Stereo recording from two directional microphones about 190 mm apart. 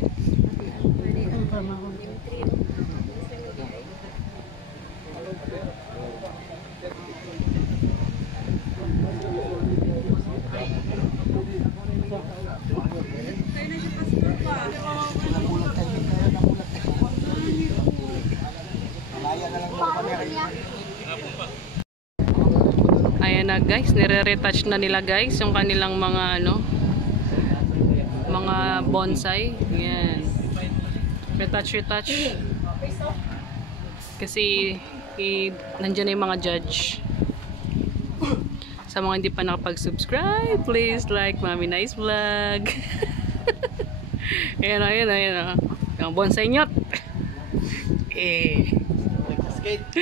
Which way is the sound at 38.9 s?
5° left (ahead or behind).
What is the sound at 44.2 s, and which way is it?
Speech, 10° right (ahead or behind).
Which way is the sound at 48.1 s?
10° right (ahead or behind).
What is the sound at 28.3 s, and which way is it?
Speech, 5° right (ahead or behind).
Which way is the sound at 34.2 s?
5° left (ahead or behind).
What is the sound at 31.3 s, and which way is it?
Speech, 15° right (ahead or behind).